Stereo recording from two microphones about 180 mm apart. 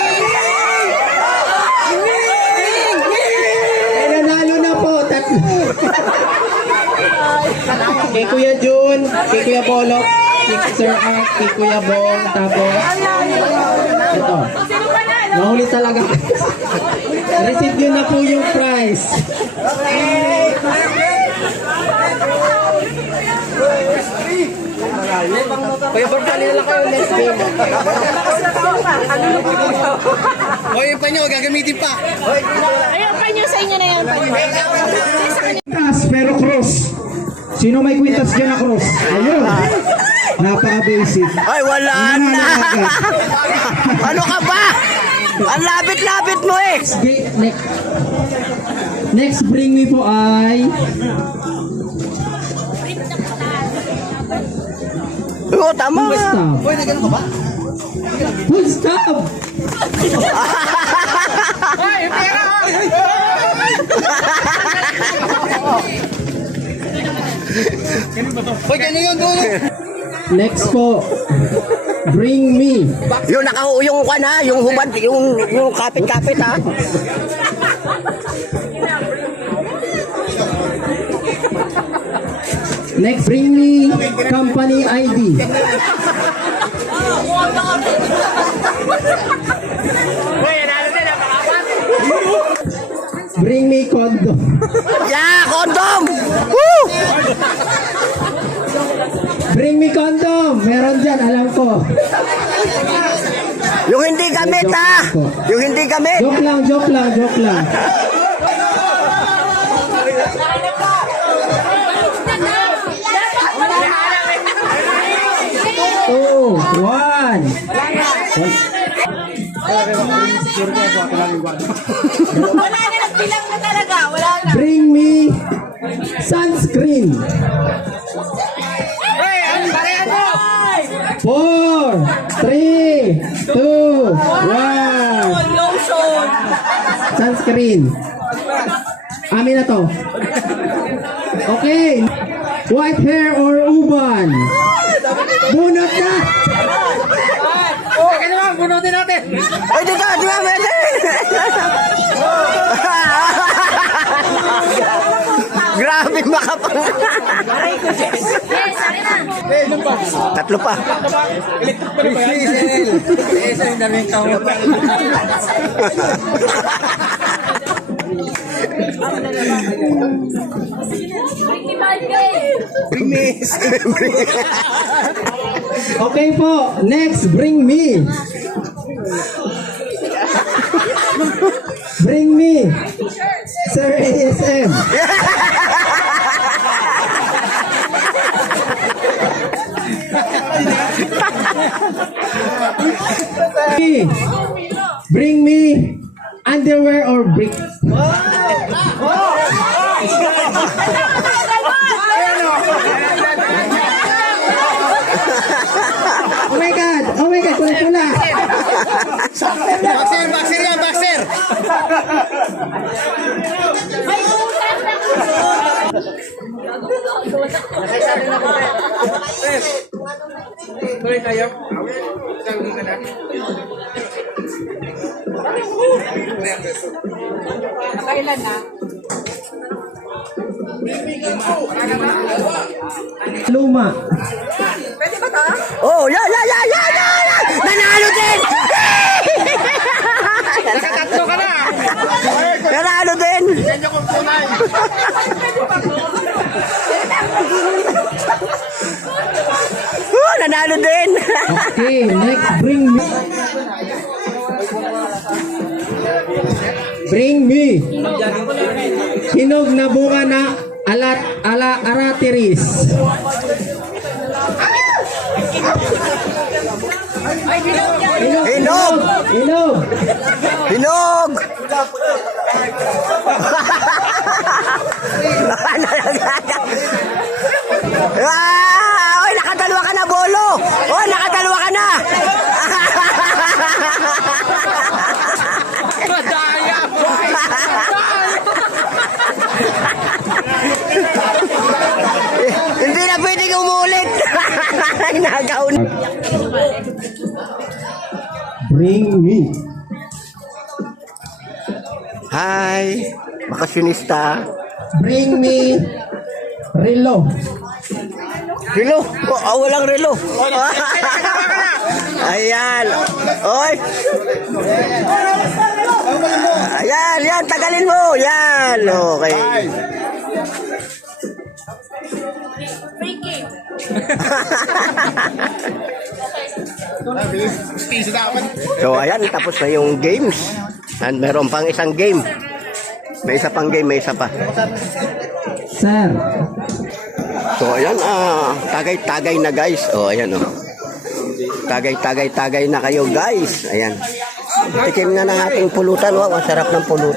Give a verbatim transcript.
Eh, nanalo na po. Tatlo. Kay Kuya Jun, kay Kuya Bolok, kay Sir Art, kay Kuya Bong, tapos ito. Mahuli talaga. Receive nyo na po yung prize. Kuya Bong, kanina lang kayo next game. O, yung panyo, gagamitin pa. Ayun, panyo sa inyo na yan. Quintas, pero cross. Sino may quintas dyan na cross? Ayun. Napaka-basic. Ay, wala na. Ano ka ba? Ang lapit-lapit mo eh. Next, next bring me po ay... Oo, oh, tama. Full stop. Uy, nagano ka ba? Full stop. Ay, pera! Uy, gano'n yun doon. Next po, bring me. Yung naka, yung kan ha, yung hubad, yung, yung kapit-kapit ha. Next, bring me company I D. Bring me condom. Yeah, condom! Woo! Bring me condom. Meron dyan, alam ko. Yung hindi gamit ha. Yung hindi gamit. Joke lang, joke lang, joke lang. Two, one. Wala na, nagbilang na talaga. Wala na. Bring me sunscreen. Four, three, two, one. Sunscreen. Amin na to. Okay. White hair or uban? Bunot na! Okay naman, bunutin natin. Ay, dito, dito, dito. Grabe makapang. Tatlo pa. Electric pa rin ba yan? Isa yung daming taon. Okay po, next, bring me. Bring me, Sir A S M. Bring me underwear or brick. Oh my God! Oh my God! Pula-pula! Boxer! Boxer yan! Boxer! Tuloy tayo. Tuloy ka na. Nakailan na? Luma. Pwede ba ka? Oh, ya, ya, ya, ya, ya, ya! Nanalo din! Nakatatlo ka na! Nanalo din! Ganyan kong tunay! Oh, nanalo din! Okay, next, bring me. Bring me. Hinog na bunga na alat ala aratiris. Hinog. Hinog. Hinog. Hinog. Ah, oy, nakadalawa ka na, Bolo. Oy, nakadalawa ka na. Madaya, boy. Hindi na pwedeng umulit. Nagaw na. Bring me. Hi, bakasyonista. Bring me relo. Relo? Oh, walang relo. Ayan. Oy. Ayan, yan, tagalin mo. Yan. Okay. Freaky. So ayan, tapos na yung games. And meron pang isang game. May isa pang game, may isa pa. Sir. So ayan, ah, tagay-tagay na guys. Oh, ayan oh. Tagay-tagay-tagay na kayo guys. Ayan. Tikim na ng ating pulutan. Wow, ang sarap ng pulutan.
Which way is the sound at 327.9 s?
55° left (ahead or behind).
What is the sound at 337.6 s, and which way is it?
Speech, centre (ahead or behind).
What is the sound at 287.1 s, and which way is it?
Chatter, 10° left (ahead or behind).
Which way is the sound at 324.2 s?
15° left (ahead or behind).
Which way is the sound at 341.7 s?
10° left (ahead or behind).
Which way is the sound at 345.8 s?
Centre (ahead or behind).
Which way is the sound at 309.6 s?
35° left (ahead or behind).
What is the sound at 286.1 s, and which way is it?
Chatter, 75° left (ahead or behind).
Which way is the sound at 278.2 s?
15° left (ahead or behind).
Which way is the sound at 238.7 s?
5° left (ahead or behind).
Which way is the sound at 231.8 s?
40° left (ahead or behind).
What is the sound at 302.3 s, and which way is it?
A man's voice, centre (ahead or behind).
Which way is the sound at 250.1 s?
10° left (ahead or behind).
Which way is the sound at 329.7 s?
10° left (ahead or behind).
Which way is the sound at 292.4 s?
20° left (ahead or behind).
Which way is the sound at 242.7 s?
15° left (ahead or behind).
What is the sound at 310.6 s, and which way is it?
Speech, 10° left (ahead or behind).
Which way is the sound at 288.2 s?
10° left (ahead or behind).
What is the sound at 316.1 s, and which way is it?
Speech, 15° left (ahead or behind).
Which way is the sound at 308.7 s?
Centre (ahead or behind).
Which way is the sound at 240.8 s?
70° left (ahead or behind).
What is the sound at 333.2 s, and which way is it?
Speech, 15° left (ahead or behind).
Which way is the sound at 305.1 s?
25° right (ahead or behind).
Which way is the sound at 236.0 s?
10° left (ahead or behind).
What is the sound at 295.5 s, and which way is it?
Chatter, 5° left (ahead or behind).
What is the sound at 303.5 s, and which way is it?
Speech, 15° left (ahead or behind).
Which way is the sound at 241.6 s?
10° left (ahead or behind).